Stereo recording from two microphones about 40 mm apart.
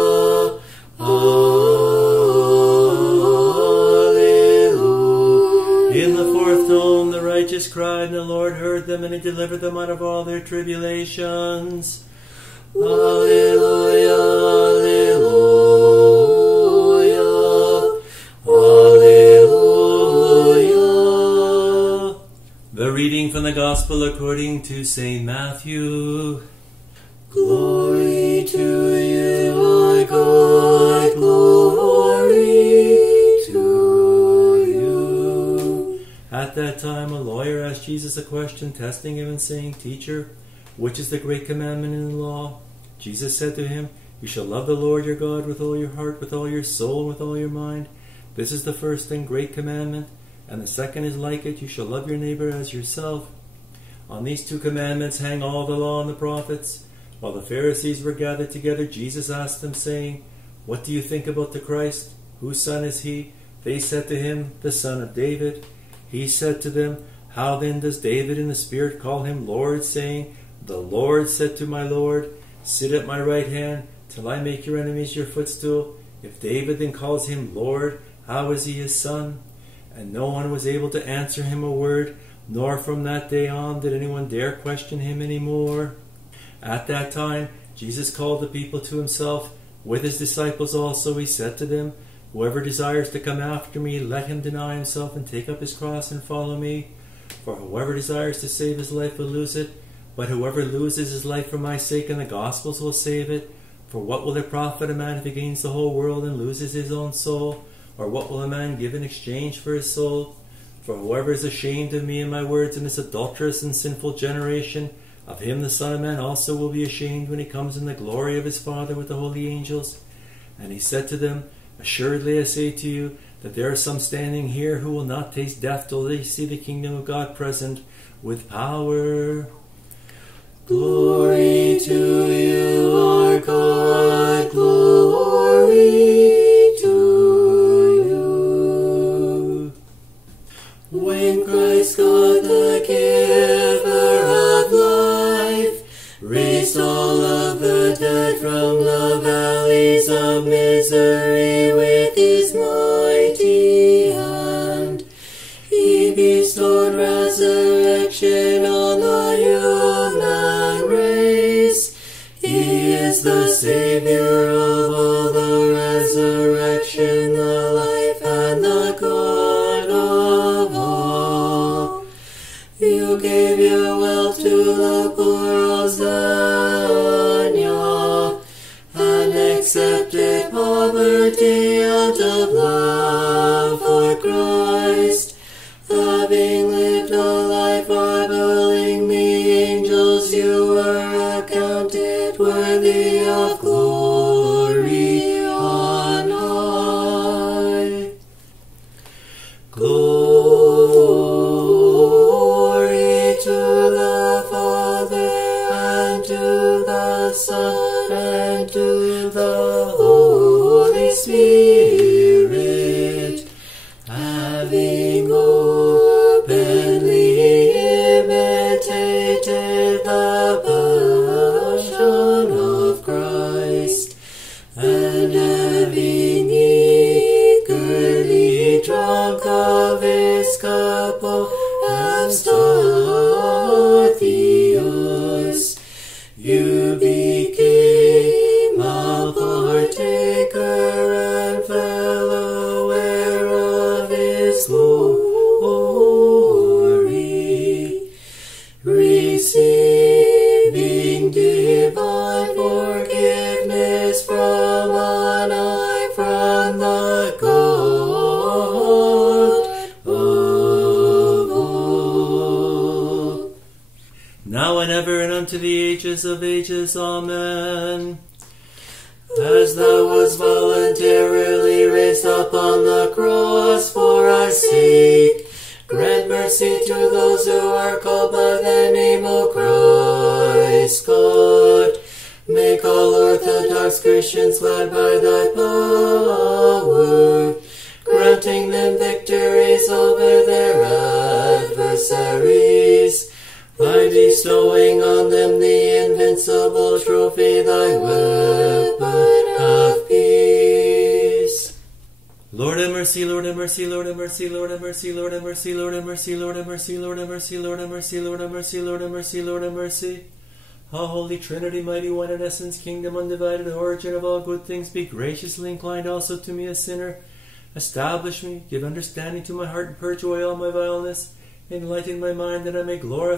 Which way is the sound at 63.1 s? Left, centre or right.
Left.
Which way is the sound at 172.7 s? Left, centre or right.
Centre.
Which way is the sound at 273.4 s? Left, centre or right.
Left.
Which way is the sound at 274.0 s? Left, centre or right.
Left.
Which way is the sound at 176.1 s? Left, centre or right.
Right.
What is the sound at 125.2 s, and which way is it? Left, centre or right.
Speech, left.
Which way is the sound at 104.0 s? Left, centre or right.
Left.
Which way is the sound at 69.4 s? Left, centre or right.
Left.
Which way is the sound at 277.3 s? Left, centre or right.
Centre.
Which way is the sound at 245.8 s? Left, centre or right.
Centre.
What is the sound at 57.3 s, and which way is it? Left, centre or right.
Speech, left.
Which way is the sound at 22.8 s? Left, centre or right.
Left.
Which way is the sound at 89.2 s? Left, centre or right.
Left.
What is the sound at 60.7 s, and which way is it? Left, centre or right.
Speech, left.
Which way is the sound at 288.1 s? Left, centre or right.
Left.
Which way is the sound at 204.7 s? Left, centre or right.
Centre.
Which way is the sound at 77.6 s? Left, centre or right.
Left.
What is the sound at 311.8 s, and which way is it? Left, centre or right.
Speech, left.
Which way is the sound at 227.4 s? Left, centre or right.
Centre.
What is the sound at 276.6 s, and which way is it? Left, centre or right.
A capella, centre.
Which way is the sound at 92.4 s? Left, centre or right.
Left.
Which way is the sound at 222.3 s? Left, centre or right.
Centre.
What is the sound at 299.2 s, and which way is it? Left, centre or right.
Music, centre.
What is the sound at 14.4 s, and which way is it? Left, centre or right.
Mantra, centre.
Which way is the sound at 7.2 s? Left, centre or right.
Left.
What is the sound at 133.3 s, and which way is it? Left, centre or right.
Music, right.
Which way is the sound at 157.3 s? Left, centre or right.
Centre.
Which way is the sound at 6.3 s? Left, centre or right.
Left.